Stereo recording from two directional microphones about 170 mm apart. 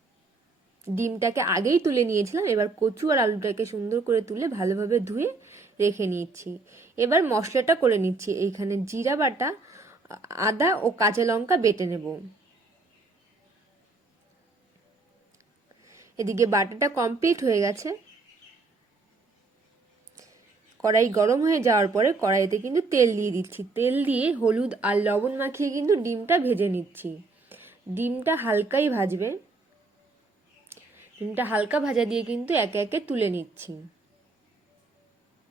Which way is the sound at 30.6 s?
10° right (ahead or behind).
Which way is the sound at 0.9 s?
15° right (ahead or behind).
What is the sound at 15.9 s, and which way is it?
A woman's voice, 20° right (ahead or behind).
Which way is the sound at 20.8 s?
20° right (ahead or behind).